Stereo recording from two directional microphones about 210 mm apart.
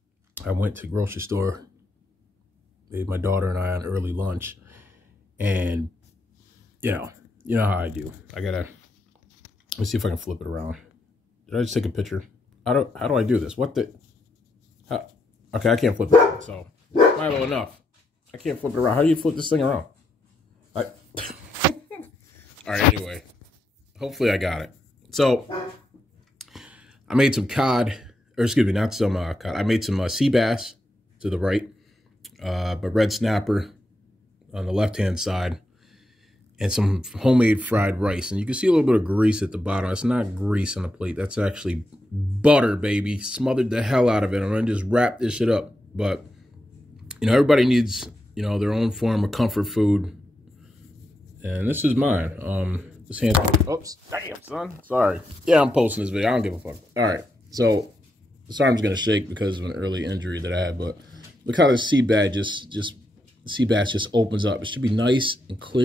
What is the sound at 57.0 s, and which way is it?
Speech, 15° right (ahead or behind).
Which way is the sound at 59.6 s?
55° right (ahead or behind).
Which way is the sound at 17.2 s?
5° left (ahead or behind).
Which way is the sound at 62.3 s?
20° right (ahead or behind).